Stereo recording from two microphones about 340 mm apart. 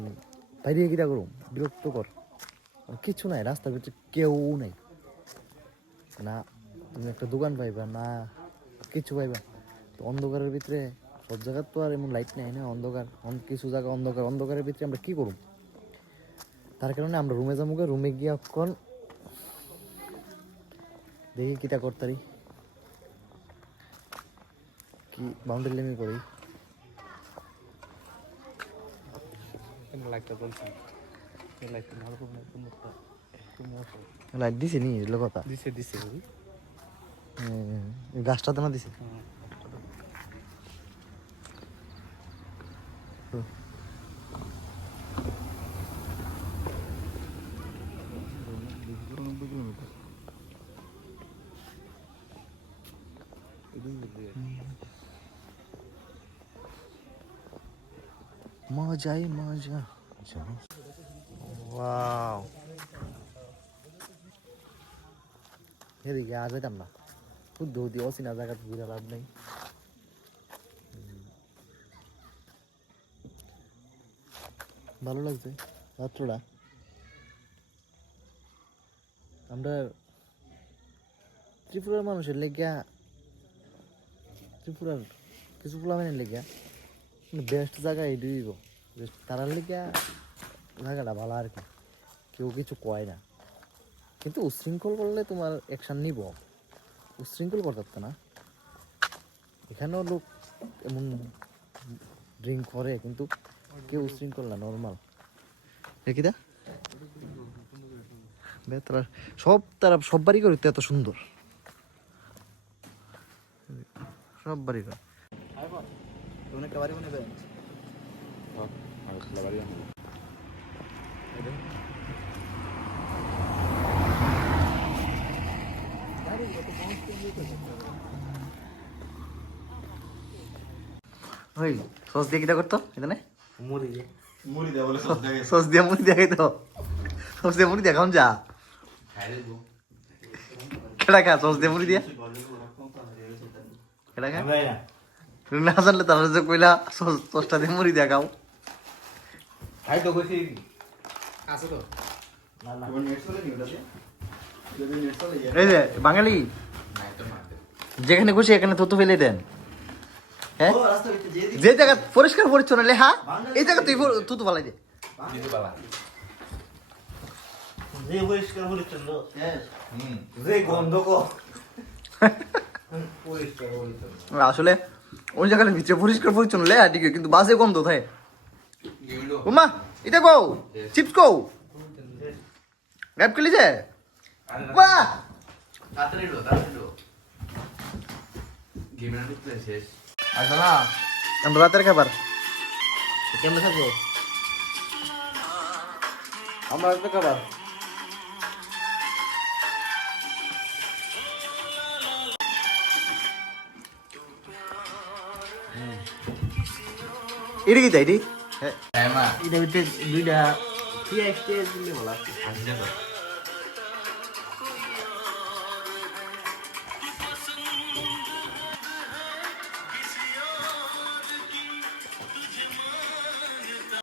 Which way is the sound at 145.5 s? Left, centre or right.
Centre.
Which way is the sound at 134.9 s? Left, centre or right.
Centre.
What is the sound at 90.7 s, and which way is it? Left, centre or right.
Speech, centre.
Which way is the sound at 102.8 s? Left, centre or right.
Centre.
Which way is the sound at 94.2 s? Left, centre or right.
Centre.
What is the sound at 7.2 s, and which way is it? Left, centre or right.
Speech, centre.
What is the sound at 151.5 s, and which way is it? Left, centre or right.
Speech, right.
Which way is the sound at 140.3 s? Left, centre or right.
Centre.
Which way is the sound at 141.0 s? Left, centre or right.
Centre.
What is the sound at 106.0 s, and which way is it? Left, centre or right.
Speech, right.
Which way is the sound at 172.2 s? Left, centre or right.
Centre.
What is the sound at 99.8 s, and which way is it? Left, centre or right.
Speech, centre.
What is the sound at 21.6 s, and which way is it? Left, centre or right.
Speech, centre.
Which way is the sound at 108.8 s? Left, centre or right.
Right.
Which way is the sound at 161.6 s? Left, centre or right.
Centre.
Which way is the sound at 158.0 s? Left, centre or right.
Centre.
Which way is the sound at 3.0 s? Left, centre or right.
Centre.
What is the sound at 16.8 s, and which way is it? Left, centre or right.
Speech, centre.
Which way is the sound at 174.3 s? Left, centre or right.
Centre.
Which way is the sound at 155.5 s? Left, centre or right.
Centre.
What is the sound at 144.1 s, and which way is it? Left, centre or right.
A man's voice, centre.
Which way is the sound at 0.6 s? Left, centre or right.
Centre.